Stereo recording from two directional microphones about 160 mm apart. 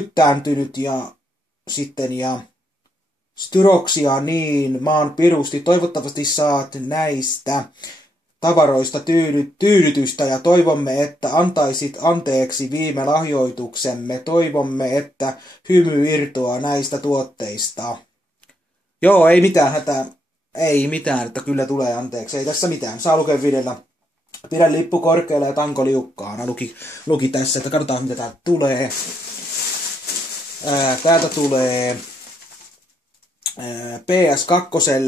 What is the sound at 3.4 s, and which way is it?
Speech, 30° left (ahead or behind).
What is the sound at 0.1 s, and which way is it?
Speech, 25° left (ahead or behind).